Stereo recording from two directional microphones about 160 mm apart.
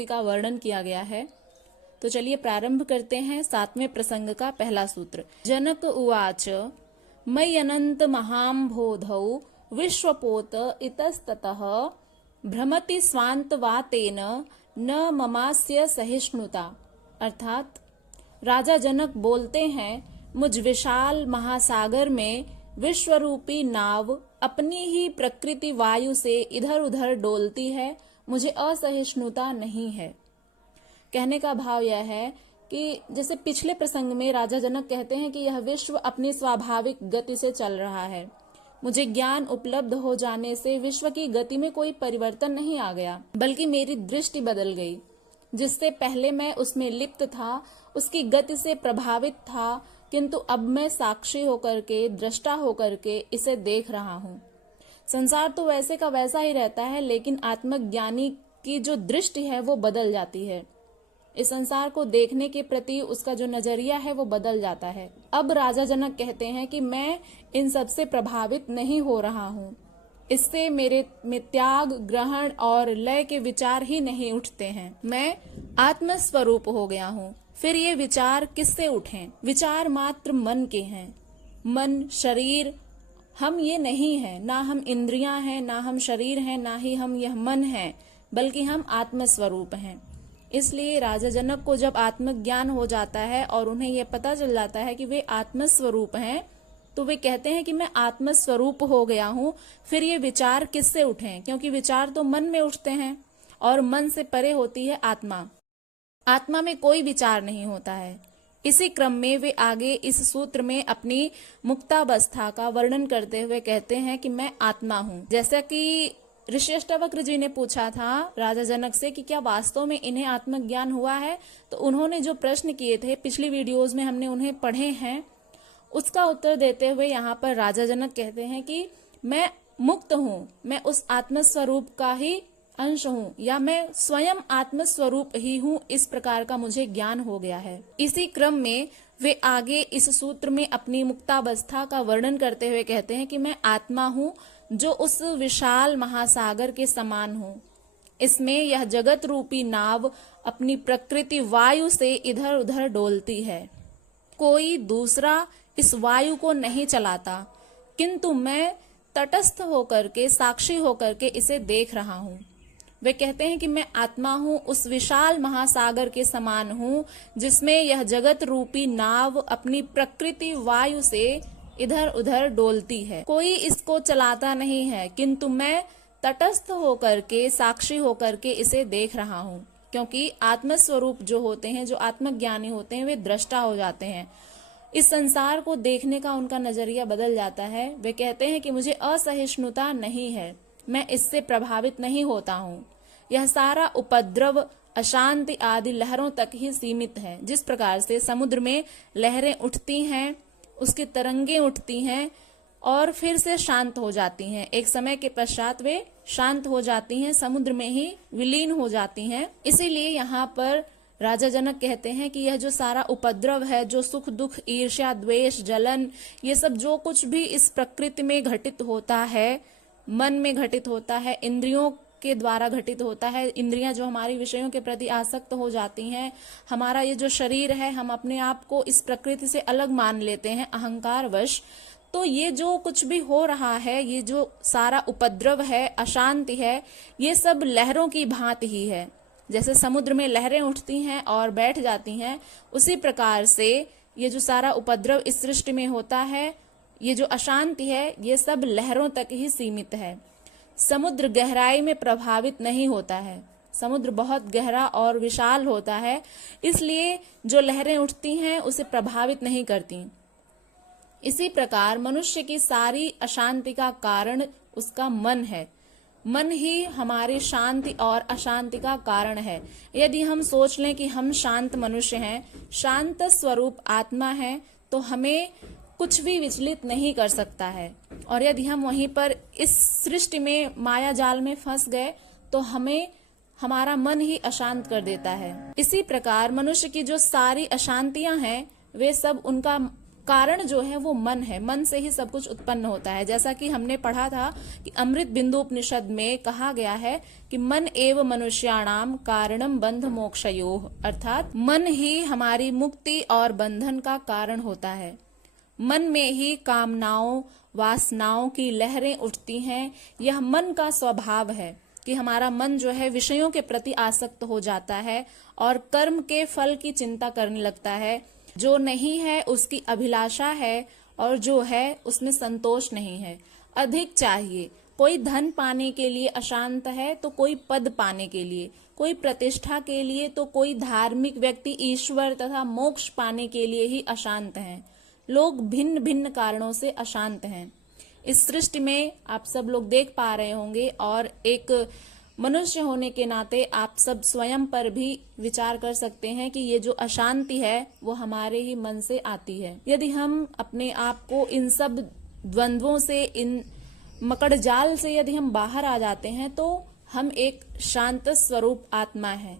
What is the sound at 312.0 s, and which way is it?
A woman's voice, 55° right (ahead or behind).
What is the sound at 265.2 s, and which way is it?
A woman's voice, 50° right (ahead or behind).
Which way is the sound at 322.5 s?
35° right (ahead or behind).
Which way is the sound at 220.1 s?
45° right (ahead or behind).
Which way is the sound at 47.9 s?
40° right (ahead or behind).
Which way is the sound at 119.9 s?
45° right (ahead or behind).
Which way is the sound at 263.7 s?
45° right (ahead or behind).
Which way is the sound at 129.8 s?
35° right (ahead or behind).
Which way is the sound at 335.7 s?
40° right (ahead or behind).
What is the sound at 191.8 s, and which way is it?
A woman's voice, 40° right (ahead or behind).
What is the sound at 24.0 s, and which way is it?
Speech, 35° right (ahead or behind).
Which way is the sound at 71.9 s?
35° right (ahead or behind).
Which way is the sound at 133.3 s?
50° right (ahead or behind).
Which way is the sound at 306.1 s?
55° right (ahead or behind).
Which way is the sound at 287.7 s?
50° right (ahead or behind).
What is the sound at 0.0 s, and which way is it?
A woman's voice, 35° right (ahead or behind).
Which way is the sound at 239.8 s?
45° right (ahead or behind).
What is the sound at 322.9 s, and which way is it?
A woman's voice, 50° right (ahead or behind).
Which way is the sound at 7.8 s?
35° right (ahead or behind).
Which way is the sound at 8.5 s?
30° right (ahead or behind).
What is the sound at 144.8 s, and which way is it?
A woman's voice, 40° right (ahead or behind).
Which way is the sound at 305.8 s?
40° right (ahead or behind).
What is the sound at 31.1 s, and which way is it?
Speech, 40° right (ahead or behind).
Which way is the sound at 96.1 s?
50° right (ahead or behind).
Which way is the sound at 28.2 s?
30° right (ahead or behind).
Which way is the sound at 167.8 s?
50° right (ahead or behind).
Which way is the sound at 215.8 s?
50° right (ahead or behind).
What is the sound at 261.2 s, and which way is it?
A woman's voice, 45° right (ahead or behind).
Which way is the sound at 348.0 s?
35° right (ahead or behind).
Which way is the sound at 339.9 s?
45° right (ahead or behind).